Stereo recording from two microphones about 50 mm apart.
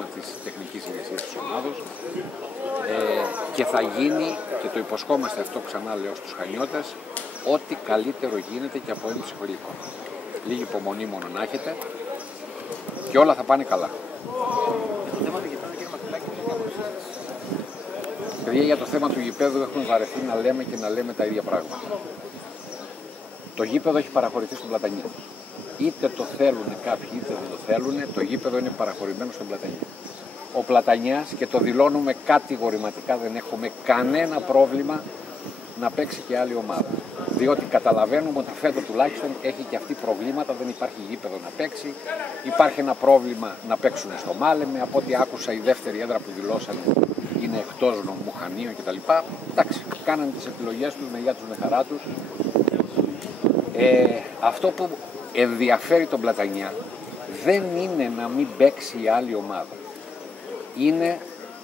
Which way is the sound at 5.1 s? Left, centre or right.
Right.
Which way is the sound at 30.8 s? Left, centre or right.
Centre.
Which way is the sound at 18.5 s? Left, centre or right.
Centre.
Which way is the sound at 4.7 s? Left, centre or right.
Centre.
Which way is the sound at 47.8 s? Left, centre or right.
Centre.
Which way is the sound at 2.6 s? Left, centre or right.
Right.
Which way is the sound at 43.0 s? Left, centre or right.
Centre.